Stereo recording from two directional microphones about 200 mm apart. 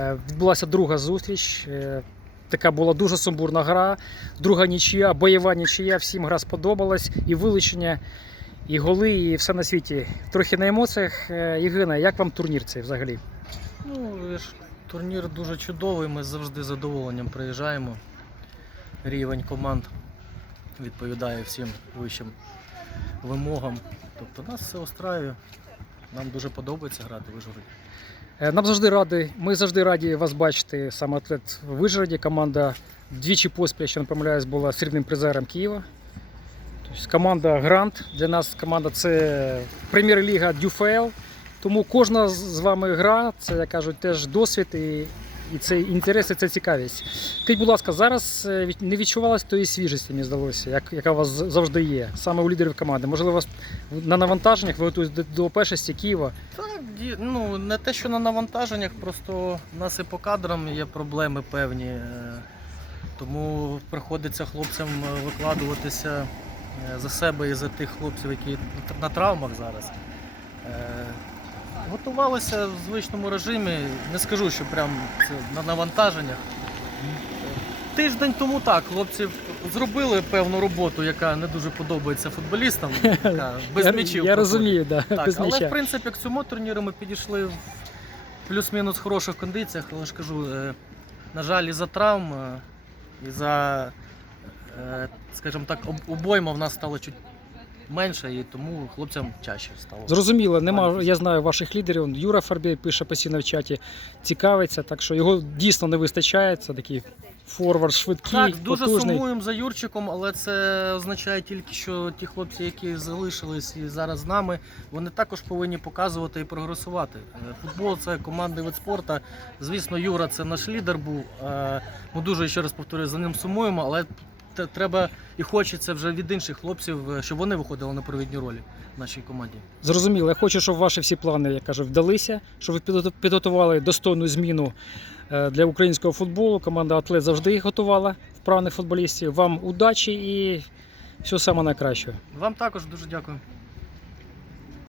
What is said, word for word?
Відбулася друга зустріч. Така була дуже сумбурна гра, друга нічия, бойова нічия, всім гра сподобалась, і вилучення, і голи, і все на світі. Трохи на емоціях. Євгена, як вам турнір цей взагалі? Ну, турнір дуже чудовий, ми завжди з задоволенням приїжджаємо. Рівень команд відповідає всім вищим вимогам. Тобто нас все устраює, нам дуже подобається грати в Вишгороді. Нам завжди раді, ми завжди раді вас бачити, саме атлет в Вишгороді. Команда двічі поспіль, якщо не помиляюсь, була срібним призером Києва. Тобто команда Грант, для нас команда це прем'єр-ліга ДЮФЛ. Тому кожна з вами гра, це, як кажуть, теж досвід і, і це інтерес, і це цікавість. Скажіть, будь ласка, зараз не відчувалось тої свіжості, мені здалося, як, яка у вас завжди є, саме у лідерів команди? Можливо, вас на навантаженнях ви готуєтесь до, до першості Києва? Так, ну, не те, що на навантаженнях, просто у нас і по кадрам є проблеми певні. Тому приходиться хлопцям викладуватися за себе і за тих хлопців, які на травмах зараз. Готувалися в звичному режимі, не скажу, що прям це на навантаженнях. Тиждень тому так, хлопці зробили певну роботу, яка не дуже подобається футболістам, яка без м'ячів. Я розумію, да, так, без м'яча. Але в принципі к цьому турніру ми підійшли в плюс-мінус хороших кондиціях, але ж кажу, на жаль, із-за травм, із-за, скажімо так, обойма в нас стало чуть менше, і тому хлопцям чаще стало. Зрозуміло, нема, я знаю ваших лідерів, Юра Фарбій пише постійно в чаті, цікавиться, так що його дійсно не вистачає, це такий форвард швидкий, так, дуже потужний. Сумуємо за Юрчиком, але це означає тільки, що ті хлопці, які залишились і зараз з нами, вони також повинні показувати і прогресувати. Футбол – це командний вид спорту. Звісно, Юра – це наш лідер був, ми дуже, ще раз повторюю, за ним сумуємо, але треба і хочеться вже від інших хлопців, щоб вони виходили на провідні ролі в нашій команді. Зрозуміло. Я хочу, щоб ваші всі плани, як кажу, вдалися, щоб ви підготували достойну зміну для українського футболу. Команда «Атлет» завжди готувала вправних футболістів. Вам удачі і всього самого найкращого. Вам також дуже дякую.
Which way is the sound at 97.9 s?
10° right (ahead or behind).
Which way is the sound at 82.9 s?
30° left (ahead or behind).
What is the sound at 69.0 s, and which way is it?
Speech, 5° right (ahead or behind).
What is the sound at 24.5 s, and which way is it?
Speech, 10° left (ahead or behind).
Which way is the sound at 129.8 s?
35° left (ahead or behind).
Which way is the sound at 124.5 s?
Centre (ahead or behind).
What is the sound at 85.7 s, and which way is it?
Speech, 5° left (ahead or behind).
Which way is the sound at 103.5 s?
30° left (ahead or behind).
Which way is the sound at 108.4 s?
10° right (ahead or behind).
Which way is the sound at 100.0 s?
35° left (ahead or behind).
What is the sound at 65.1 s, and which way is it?
Speech, 15° right (ahead or behind).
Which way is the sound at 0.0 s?
20° left (ahead or behind).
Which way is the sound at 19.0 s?
5° left (ahead or behind).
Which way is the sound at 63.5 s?
5° left (ahead or behind).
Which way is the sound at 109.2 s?
5° left (ahead or behind).